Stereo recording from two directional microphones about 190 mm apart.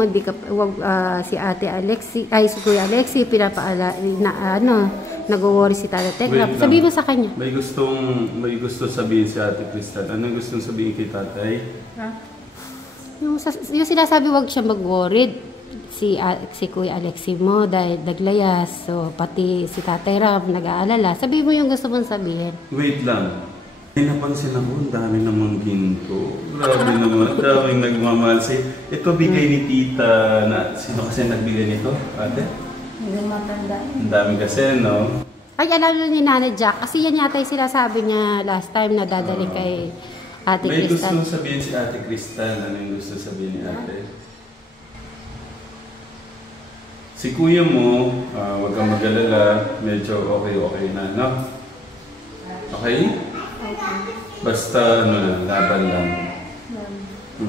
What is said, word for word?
Di ka, wag, uh, si Ate Alexi, ay si Kuya Alexi, pinapaala, na, ano, nag-worry si Tata Tekla. Sabihin mo sa kanya. May gustong, may gusto sabihin si Ate Crystal. Anong gustong sabihin kay Tatay? Ha? Yung, yung sinasabi, wag siya mag-worried. Si, uh, si Kuya Alexi mo, dahil naglayas. So, pati si Tatay Ram, nag-aalala. Sabihin mo yung gusto mong sabihin. Wait lang. May napansin ako, ang dami namang ginto. Grabe naman, daming nagmamahal sa'yo. Ito bigay ni Tita na, sino kasi nagbigay nito, Ate? Hindi matanda. Ang dami kasi, no? Ay, alam nyo ni Nana Jack, kasi yan yata yung sinasabi niya last time na dadali uh, kay Ate may Crystal. May gusto sabihin si Ate Crystal. Ano yung gusto sabihin ni Ate? Si kuya mo, uh, wag kang mag-alala, medyo okay-okay na, no? Okay? Basta ano lang, laban lang.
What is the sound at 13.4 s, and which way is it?
A woman's voice, 15° left (ahead or behind).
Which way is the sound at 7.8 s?
10° right (ahead or behind).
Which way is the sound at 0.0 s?
15° left (ahead or behind).